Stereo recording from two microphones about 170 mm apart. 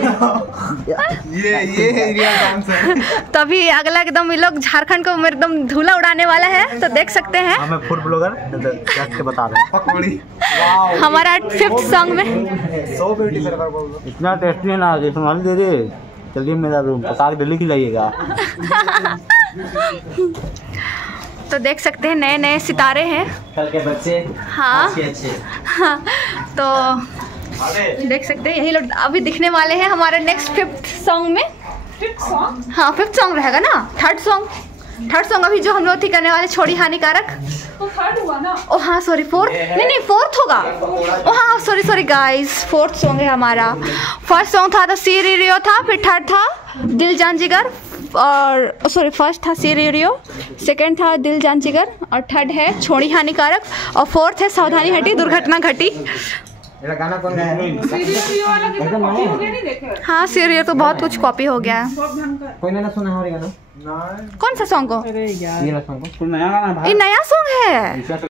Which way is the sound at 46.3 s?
40° left (ahead or behind).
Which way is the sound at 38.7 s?
20° left (ahead or behind).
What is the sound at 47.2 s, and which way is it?
A woman's voice, 15° left (ahead or behind).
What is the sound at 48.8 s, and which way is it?
A woman's voice, 50° left (ahead or behind).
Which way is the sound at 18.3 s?
Centre (ahead or behind).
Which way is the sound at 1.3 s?
90° left.